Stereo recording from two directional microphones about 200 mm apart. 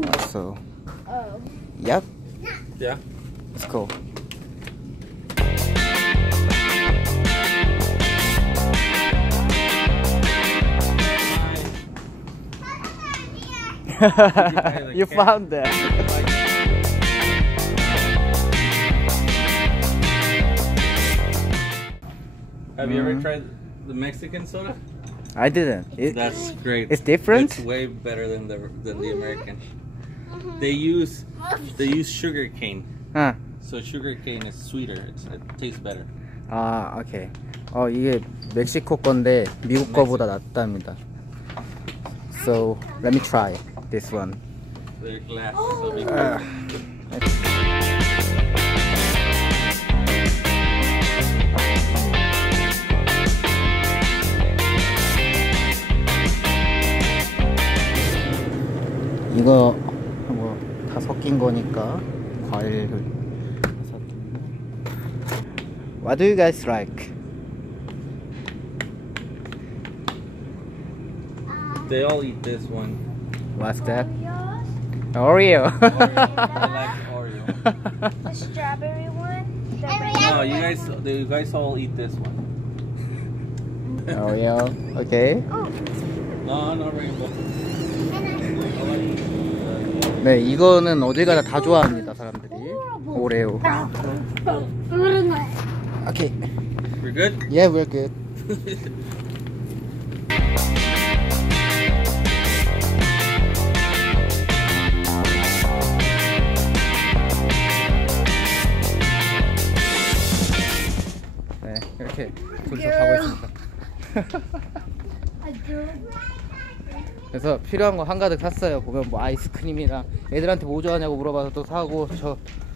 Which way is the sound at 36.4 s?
10° left (ahead or behind).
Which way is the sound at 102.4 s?
Centre (ahead or behind).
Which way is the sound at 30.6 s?
55° right (ahead or behind).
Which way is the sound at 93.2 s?
10° left (ahead or behind).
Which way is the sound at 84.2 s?
20° left (ahead or behind).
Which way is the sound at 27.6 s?
60° right (ahead or behind).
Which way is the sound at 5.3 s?
Centre (ahead or behind).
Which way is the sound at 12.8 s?
10° left (ahead or behind).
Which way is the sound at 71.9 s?
50° right (ahead or behind).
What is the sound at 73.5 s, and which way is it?
Speech, 5° left (ahead or behind).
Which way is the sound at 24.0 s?
55° right (ahead or behind).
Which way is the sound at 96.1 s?
25° right (ahead or behind).